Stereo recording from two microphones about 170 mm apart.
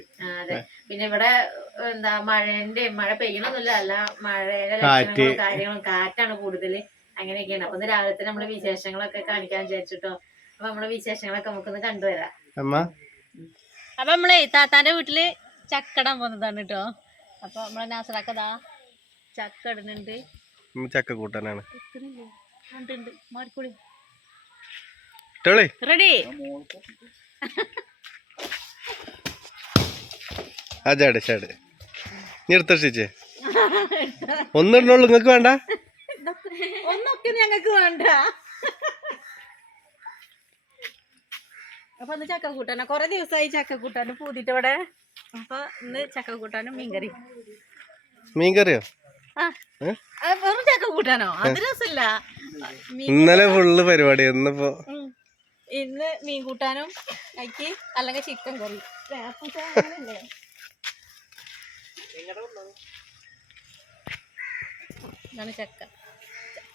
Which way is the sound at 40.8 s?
15° left (ahead or behind).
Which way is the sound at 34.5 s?
Centre (ahead or behind).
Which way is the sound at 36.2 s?
60° left (ahead or behind).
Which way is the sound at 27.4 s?
10° left (ahead or behind).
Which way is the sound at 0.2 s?
15° left (ahead or behind).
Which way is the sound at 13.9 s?
Centre (ahead or behind).